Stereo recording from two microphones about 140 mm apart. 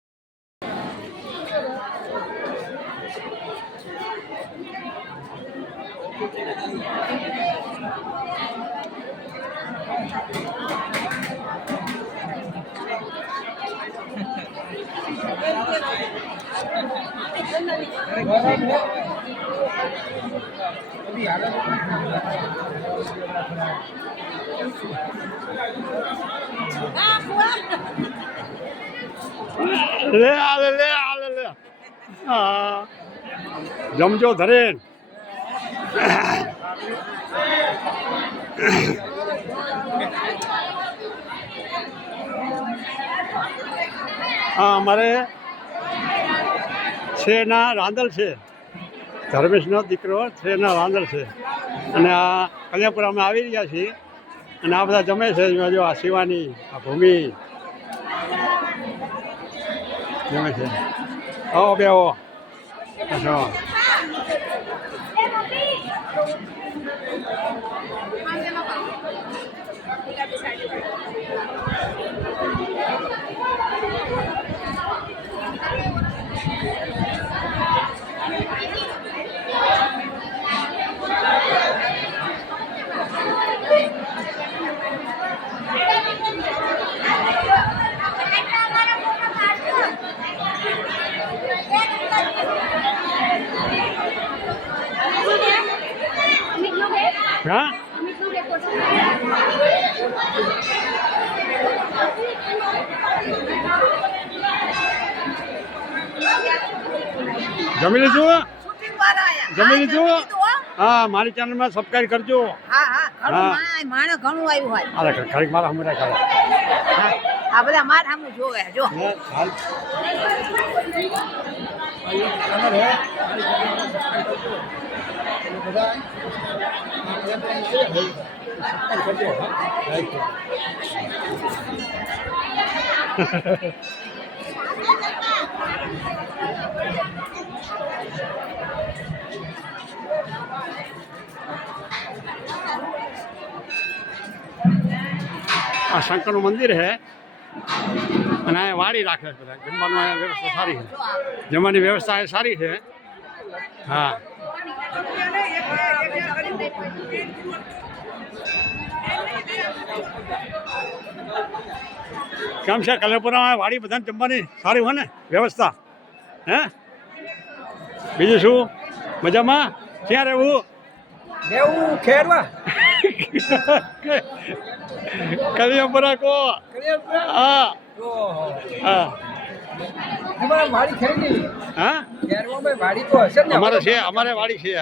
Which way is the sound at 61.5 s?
5° left (ahead or behind).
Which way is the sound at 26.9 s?
25° left (ahead or behind).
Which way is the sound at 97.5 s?
5° right (ahead or behind).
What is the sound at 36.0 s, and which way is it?
A man's voice, centre (ahead or behind).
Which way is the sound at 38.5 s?
Centre (ahead or behind).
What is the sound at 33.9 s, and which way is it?
A man's voice, 5° left (ahead or behind).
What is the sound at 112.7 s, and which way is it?
A man's voice, 10° right (ahead or behind).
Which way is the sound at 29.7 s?
10° left (ahead or behind).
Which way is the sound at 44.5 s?
10° left (ahead or behind).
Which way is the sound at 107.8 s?
Centre (ahead or behind).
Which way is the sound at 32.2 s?
10° left (ahead or behind).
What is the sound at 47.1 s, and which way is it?
Speech, 10° left (ahead or behind).